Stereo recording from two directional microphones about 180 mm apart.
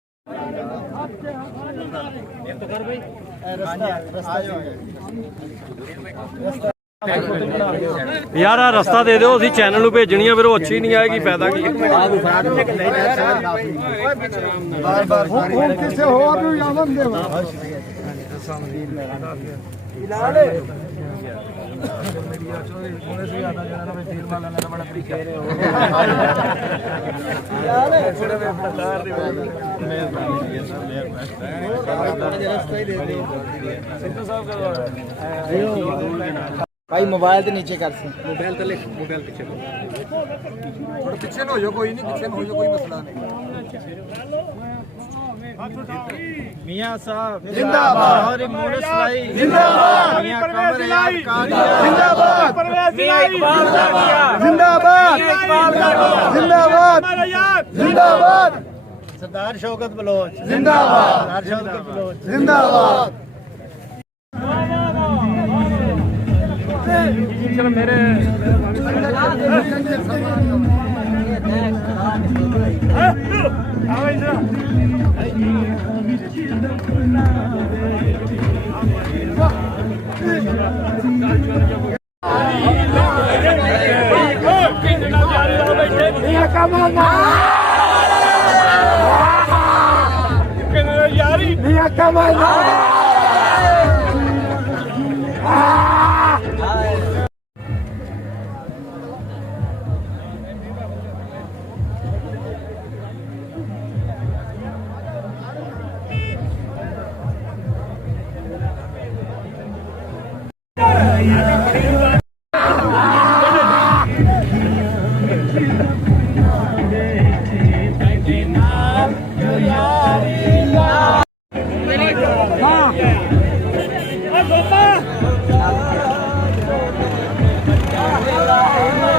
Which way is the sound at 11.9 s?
35° left (ahead or behind).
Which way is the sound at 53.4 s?
10° right (ahead or behind).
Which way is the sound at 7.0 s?
20° right (ahead or behind).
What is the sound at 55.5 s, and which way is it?
A man's voice, 15° right (ahead or behind).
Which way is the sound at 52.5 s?
Centre (ahead or behind).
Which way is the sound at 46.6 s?
10° right (ahead or behind).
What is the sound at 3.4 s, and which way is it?
Speech, 15° right (ahead or behind).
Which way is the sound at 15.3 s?
15° left (ahead or behind).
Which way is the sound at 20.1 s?
15° right (ahead or behind).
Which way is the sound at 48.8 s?
5° left (ahead or behind).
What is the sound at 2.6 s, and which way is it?
Speech, 50° left (ahead or behind).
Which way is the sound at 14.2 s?
65° right (ahead or behind).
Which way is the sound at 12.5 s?
30° right (ahead or behind).